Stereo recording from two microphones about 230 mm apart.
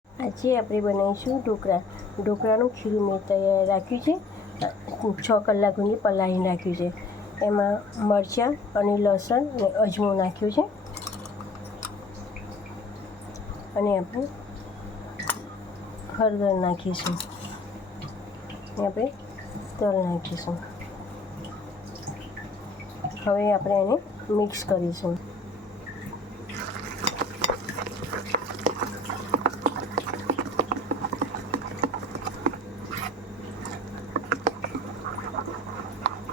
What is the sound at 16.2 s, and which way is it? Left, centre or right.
Speech, left.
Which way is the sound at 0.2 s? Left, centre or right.
Centre.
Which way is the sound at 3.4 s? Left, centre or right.
Centre.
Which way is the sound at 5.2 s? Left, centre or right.
Centre.